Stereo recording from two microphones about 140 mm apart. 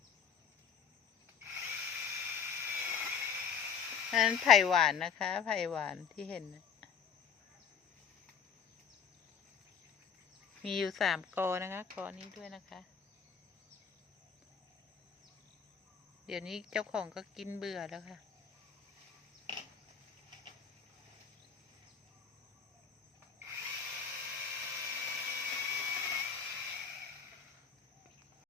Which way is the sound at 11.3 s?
20° right (ahead or behind).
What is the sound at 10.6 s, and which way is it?
Speech, centre (ahead or behind).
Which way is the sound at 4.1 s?
5° right (ahead or behind).